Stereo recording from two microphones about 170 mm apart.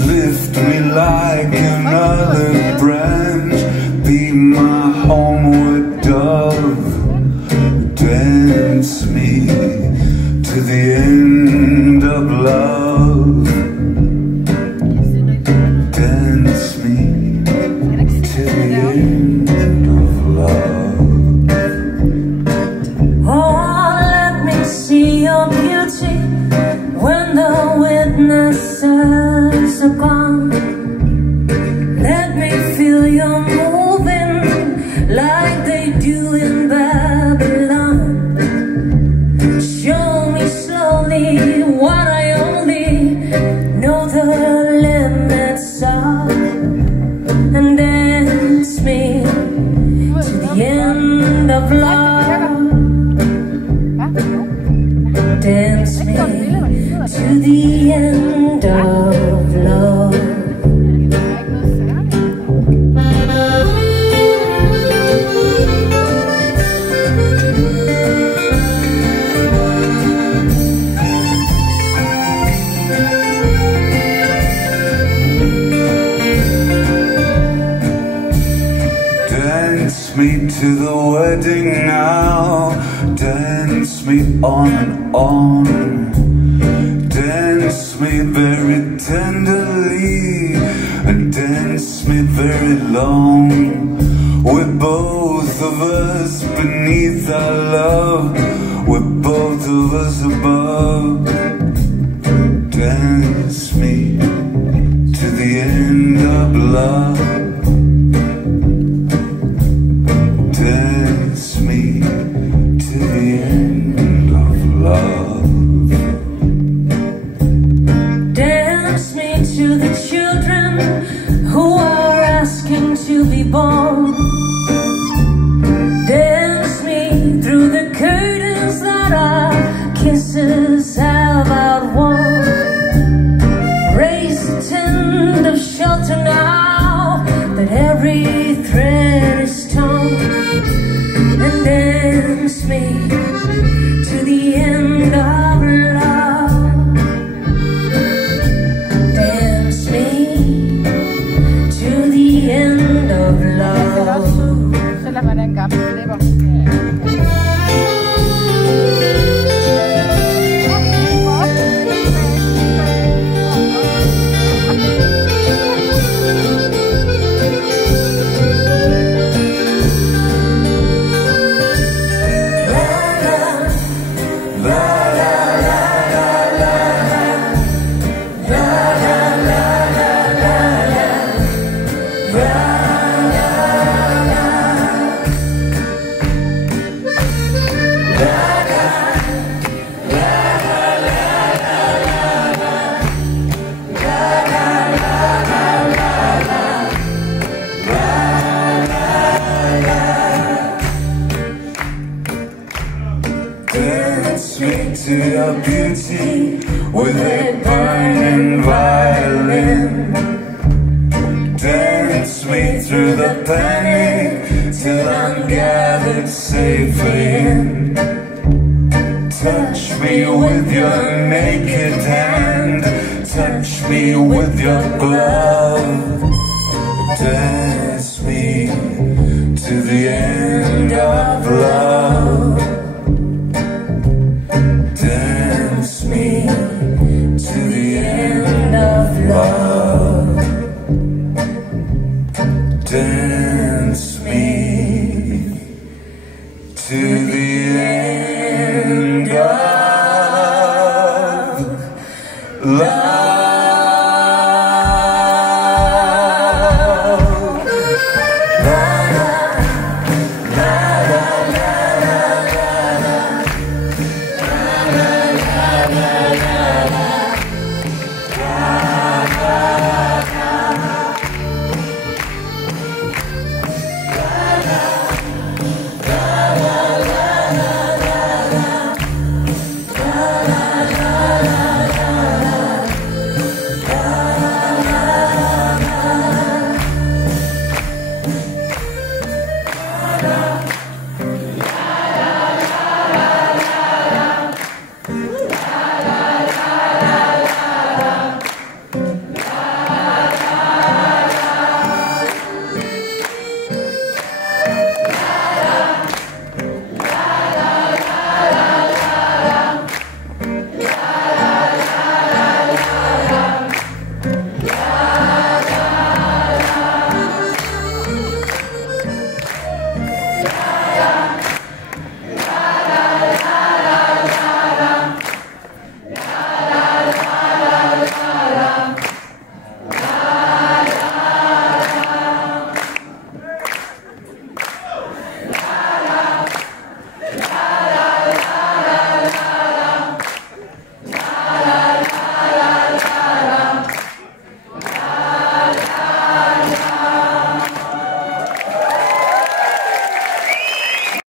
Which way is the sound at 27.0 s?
25° right (ahead or behind).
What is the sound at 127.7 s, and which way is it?
Music, 20° right (ahead or behind).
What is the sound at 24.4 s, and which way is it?
Music, 15° right (ahead or behind).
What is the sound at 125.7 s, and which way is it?
Music, 20° right (ahead or behind).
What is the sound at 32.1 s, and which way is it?
Music, 60° right (ahead or behind).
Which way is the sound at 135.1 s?
25° right (ahead or behind).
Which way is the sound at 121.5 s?
35° right (ahead or behind).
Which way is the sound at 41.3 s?
45° right (ahead or behind).